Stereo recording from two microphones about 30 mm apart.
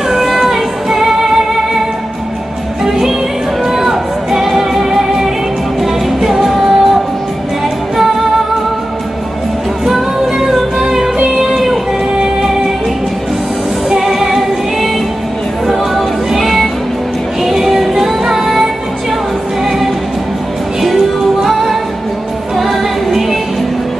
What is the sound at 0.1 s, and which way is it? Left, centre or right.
Music, centre.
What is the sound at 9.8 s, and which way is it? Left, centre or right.
Music, centre.